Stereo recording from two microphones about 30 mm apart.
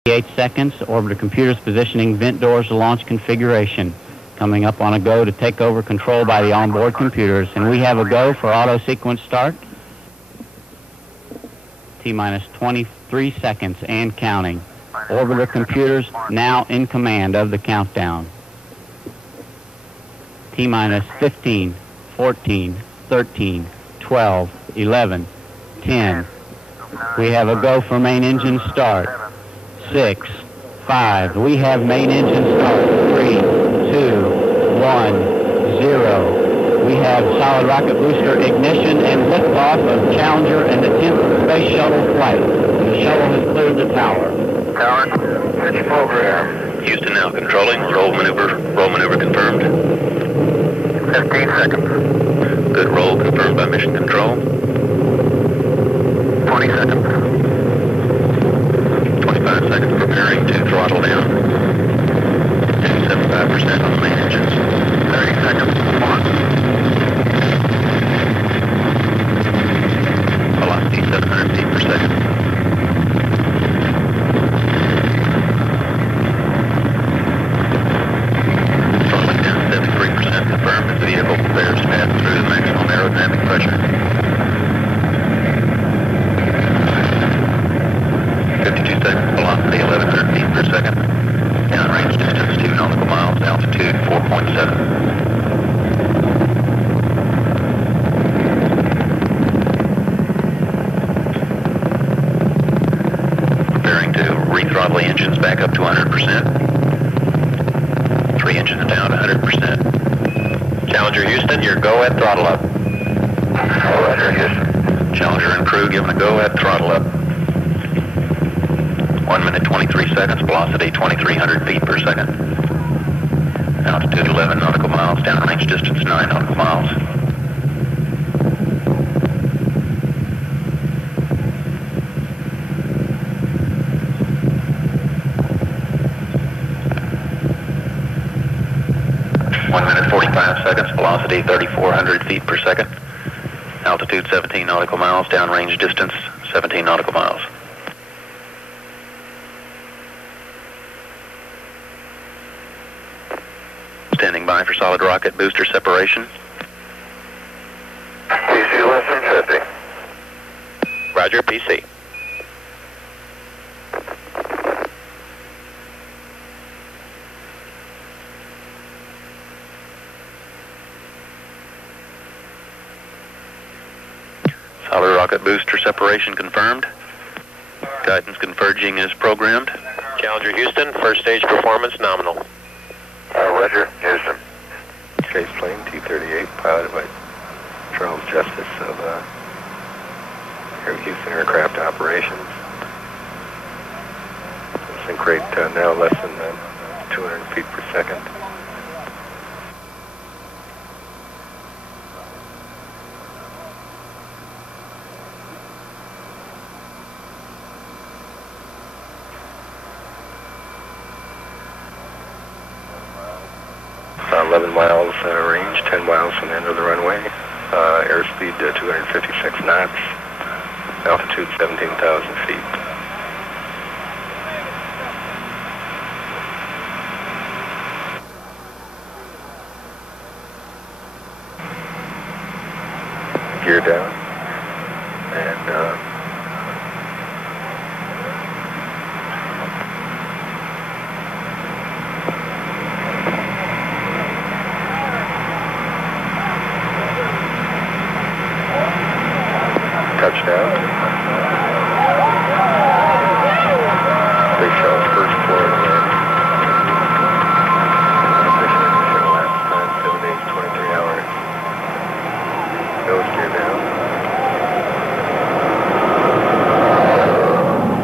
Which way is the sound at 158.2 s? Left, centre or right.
Right.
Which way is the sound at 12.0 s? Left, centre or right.
Right.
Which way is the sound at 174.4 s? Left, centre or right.
Right.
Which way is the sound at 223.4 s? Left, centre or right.
Right.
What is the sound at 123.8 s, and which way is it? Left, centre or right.
Speech, right.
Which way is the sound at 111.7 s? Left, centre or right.
Centre.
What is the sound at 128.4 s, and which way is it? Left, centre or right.
Wind noise, right.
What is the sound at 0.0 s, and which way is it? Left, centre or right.
Speech, right.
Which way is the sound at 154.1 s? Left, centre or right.
Right.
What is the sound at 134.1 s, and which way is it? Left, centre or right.
Vehicle, right.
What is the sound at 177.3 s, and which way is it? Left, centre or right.
Radio, right.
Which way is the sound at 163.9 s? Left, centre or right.
Centre.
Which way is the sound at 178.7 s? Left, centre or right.
Right.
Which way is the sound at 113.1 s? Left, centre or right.
Right.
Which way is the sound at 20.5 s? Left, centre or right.
Right.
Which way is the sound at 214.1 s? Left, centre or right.
Right.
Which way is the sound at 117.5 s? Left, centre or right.
Right.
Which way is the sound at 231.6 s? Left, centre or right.
Right.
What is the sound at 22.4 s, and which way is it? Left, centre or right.
A man's voice, right.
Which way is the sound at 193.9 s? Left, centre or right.
Right.